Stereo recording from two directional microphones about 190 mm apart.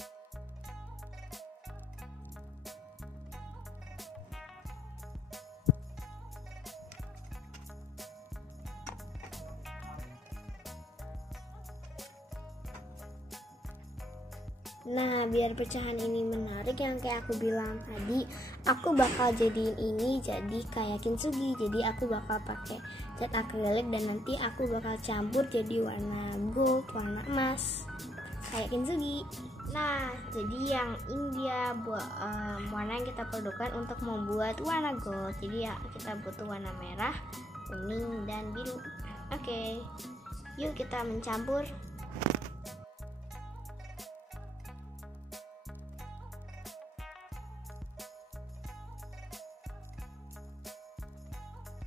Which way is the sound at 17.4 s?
15° left (ahead or behind).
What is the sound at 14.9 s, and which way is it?
Speech, 30° left (ahead or behind).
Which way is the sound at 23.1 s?
25° left (ahead or behind).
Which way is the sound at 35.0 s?
Centre (ahead or behind).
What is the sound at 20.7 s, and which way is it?
Speech, 30° left (ahead or behind).